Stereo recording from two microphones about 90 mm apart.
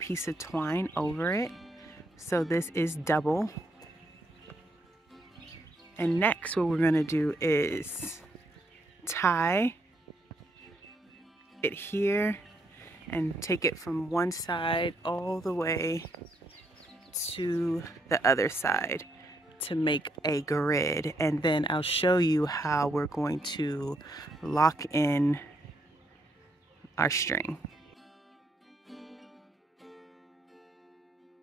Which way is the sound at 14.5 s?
70° left (ahead or behind).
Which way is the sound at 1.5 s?
Centre (ahead or behind).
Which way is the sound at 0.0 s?
30° left (ahead or behind).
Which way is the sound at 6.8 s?
30° left (ahead or behind).